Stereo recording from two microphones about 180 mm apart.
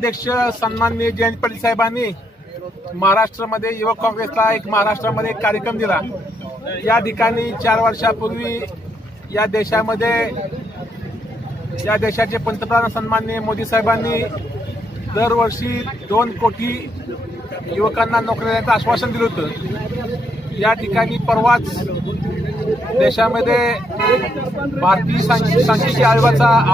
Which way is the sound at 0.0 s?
15° left (ahead or behind).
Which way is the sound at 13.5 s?
15° left (ahead or behind).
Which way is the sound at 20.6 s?
Centre (ahead or behind).